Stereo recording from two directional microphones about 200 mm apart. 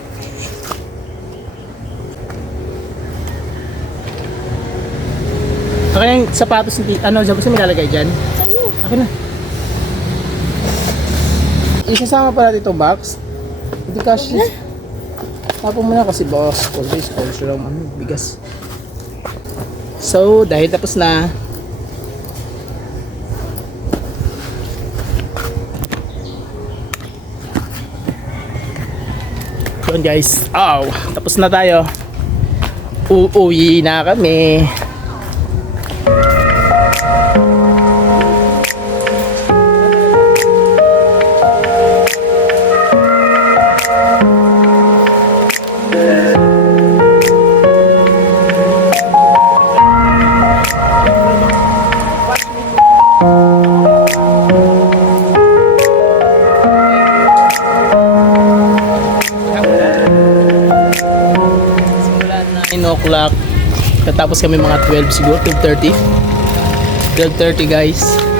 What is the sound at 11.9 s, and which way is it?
Speech, 20° right (ahead or behind).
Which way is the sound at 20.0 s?
Centre (ahead or behind).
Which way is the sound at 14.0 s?
20° right (ahead or behind).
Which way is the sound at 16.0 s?
20° right (ahead or behind).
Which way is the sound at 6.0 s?
5° right (ahead or behind).